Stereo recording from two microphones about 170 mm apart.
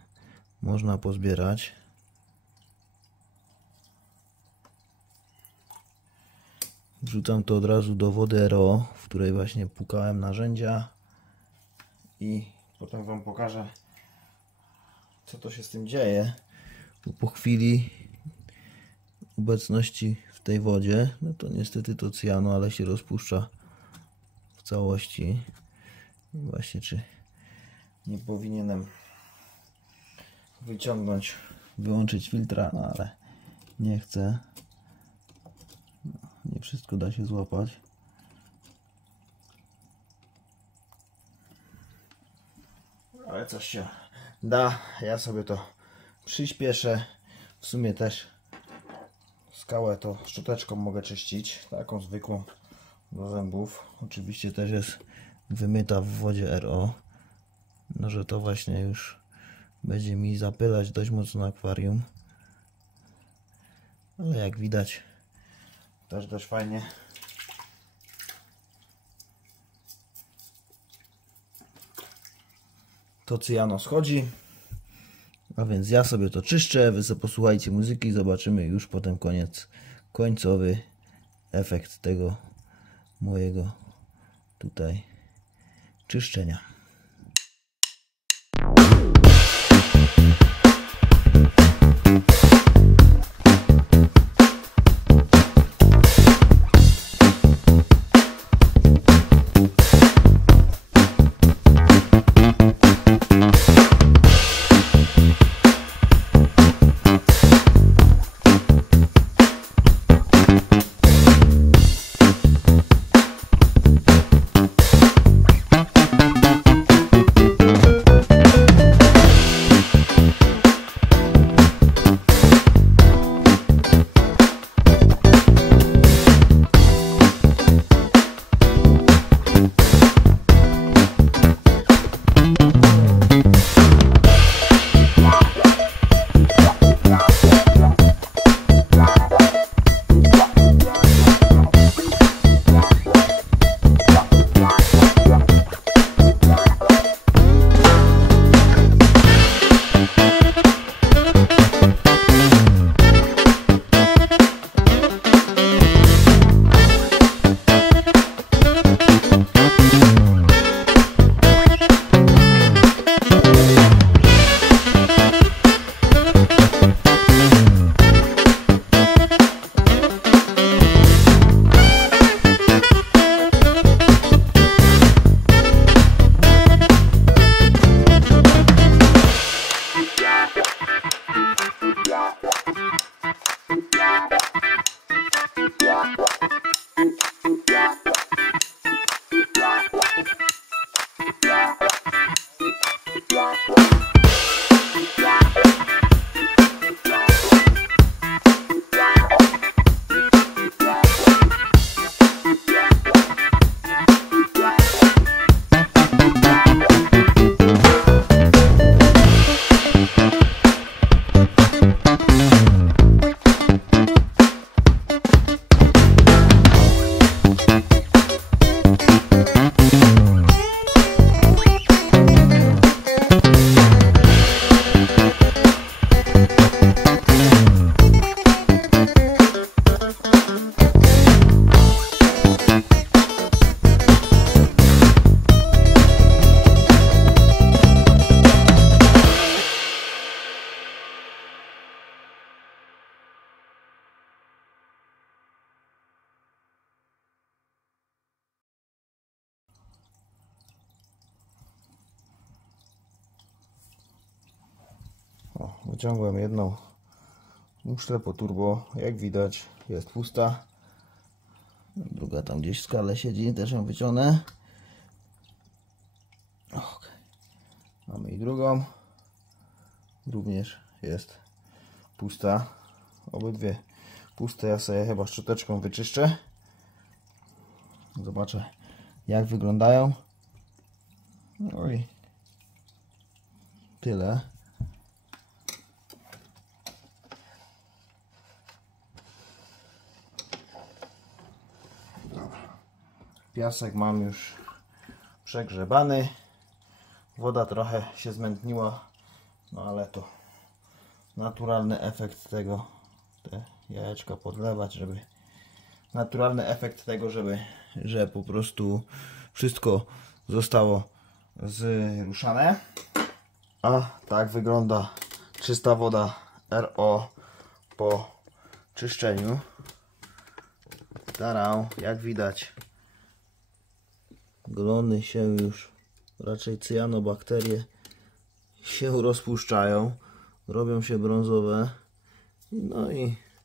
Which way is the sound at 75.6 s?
60° right (ahead or behind).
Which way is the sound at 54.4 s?
55° right (ahead or behind).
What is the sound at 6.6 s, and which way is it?
Speech, 45° right (ahead or behind).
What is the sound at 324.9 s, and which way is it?
Speech, 40° right (ahead or behind).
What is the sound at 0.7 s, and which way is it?
Speech, 60° right (ahead or behind).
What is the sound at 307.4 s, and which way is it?
Speech, 35° right (ahead or behind).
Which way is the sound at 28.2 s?
45° right (ahead or behind).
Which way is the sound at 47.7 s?
30° right (ahead or behind).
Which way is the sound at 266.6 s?
35° right (ahead or behind).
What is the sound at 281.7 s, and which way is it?
Speech, 45° right (ahead or behind).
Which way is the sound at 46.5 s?
15° right (ahead or behind).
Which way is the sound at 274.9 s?
20° right (ahead or behind).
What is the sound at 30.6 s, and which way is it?
Speech, 35° right (ahead or behind).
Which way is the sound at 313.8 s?
10° right (ahead or behind).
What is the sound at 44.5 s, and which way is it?
Speech, 5° right (ahead or behind).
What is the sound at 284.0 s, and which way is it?
Speech, 30° right (ahead or behind).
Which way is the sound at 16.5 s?
55° right (ahead or behind).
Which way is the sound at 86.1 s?
55° right (ahead or behind).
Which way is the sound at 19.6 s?
50° right (ahead or behind).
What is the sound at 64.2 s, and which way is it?
Speech, 60° right (ahead or behind).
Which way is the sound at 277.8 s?
40° right (ahead or behind).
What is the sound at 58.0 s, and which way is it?
Speech, 60° right (ahead or behind).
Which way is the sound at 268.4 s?
65° right (ahead or behind).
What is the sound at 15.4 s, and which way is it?
Speech, 35° right (ahead or behind).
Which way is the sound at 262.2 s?
35° right (ahead or behind).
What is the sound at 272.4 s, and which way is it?
Speech, 30° right (ahead or behind).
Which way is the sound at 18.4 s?
50° right (ahead or behind).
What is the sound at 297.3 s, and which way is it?
Speech, 15° right (ahead or behind).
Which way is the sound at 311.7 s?
65° right (ahead or behind).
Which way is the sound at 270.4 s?
25° right (ahead or behind).